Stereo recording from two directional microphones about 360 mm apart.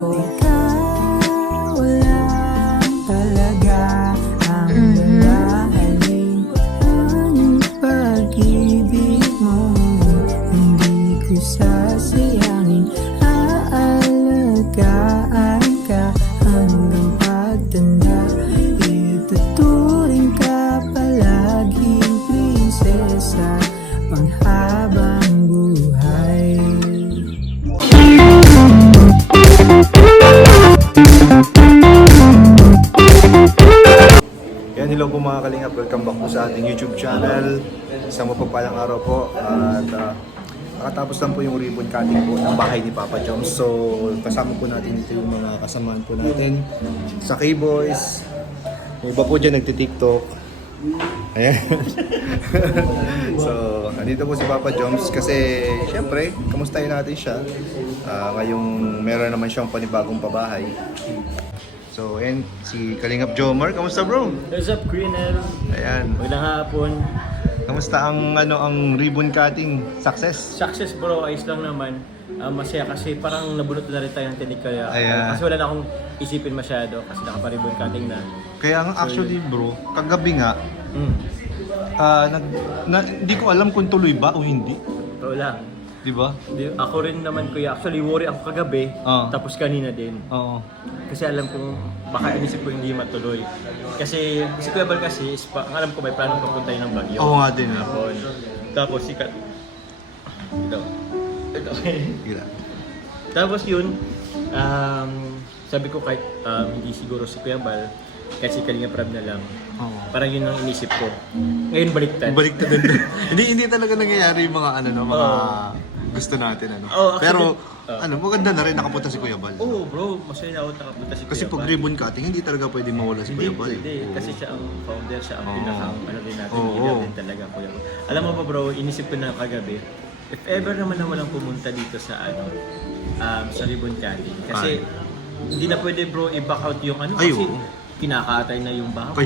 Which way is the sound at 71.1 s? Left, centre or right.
Centre.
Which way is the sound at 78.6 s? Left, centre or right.
Centre.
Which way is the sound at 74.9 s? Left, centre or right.
Centre.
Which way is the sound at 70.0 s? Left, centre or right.
Centre.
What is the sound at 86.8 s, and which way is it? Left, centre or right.
A man's voice, centre.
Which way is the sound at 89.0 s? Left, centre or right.
Centre.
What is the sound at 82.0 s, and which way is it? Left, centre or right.
A man's voice, centre.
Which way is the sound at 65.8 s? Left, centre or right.
Centre.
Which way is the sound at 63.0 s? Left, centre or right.
Centre.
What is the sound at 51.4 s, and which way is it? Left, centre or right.
Speech, right.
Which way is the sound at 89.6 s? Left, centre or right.
Centre.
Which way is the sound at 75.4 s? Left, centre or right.
Centre.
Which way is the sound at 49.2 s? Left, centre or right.
Centre.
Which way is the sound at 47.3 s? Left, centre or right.
Centre.